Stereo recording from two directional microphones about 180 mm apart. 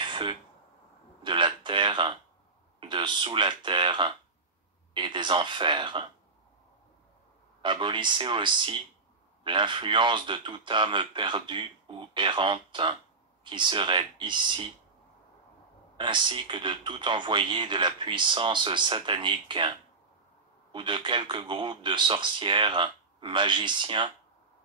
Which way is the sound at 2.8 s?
25° right (ahead or behind).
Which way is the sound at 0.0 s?
25° right (ahead or behind).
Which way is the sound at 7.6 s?
25° right (ahead or behind).